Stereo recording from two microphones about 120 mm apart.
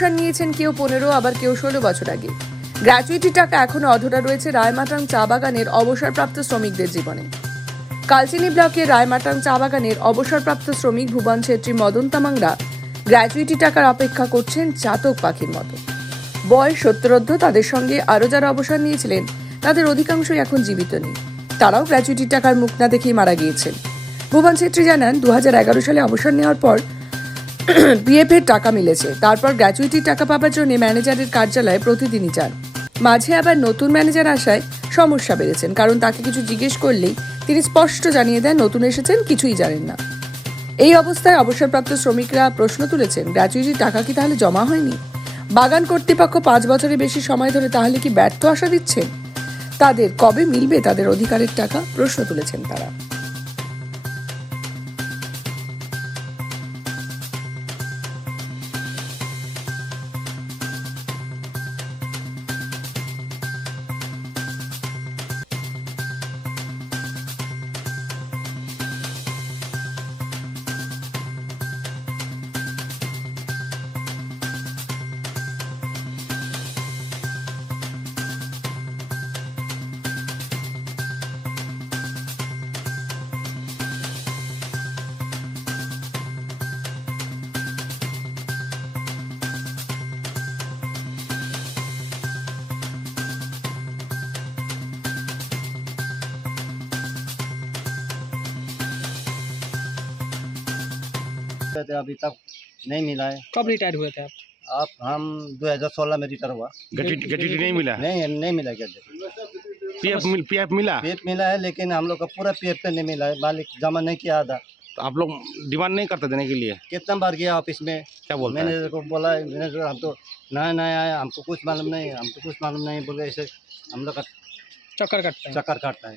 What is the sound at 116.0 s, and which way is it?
Speech, 35° right (ahead or behind).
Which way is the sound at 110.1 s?
25° right (ahead or behind).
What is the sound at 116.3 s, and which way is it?
Speech, 20° right (ahead or behind).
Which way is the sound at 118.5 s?
10° right (ahead or behind).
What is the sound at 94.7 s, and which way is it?
Music, centre (ahead or behind).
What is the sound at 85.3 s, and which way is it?
Music, centre (ahead or behind).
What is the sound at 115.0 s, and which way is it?
A man's voice, 10° right (ahead or behind).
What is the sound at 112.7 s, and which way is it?
Speech, 10° left (ahead or behind).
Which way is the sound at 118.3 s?
20° right (ahead or behind).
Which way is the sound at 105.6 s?
Centre (ahead or behind).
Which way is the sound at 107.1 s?
25° right (ahead or behind).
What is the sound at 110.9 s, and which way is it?
A man's voice, 15° right (ahead or behind).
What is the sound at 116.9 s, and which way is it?
Speech, centre (ahead or behind).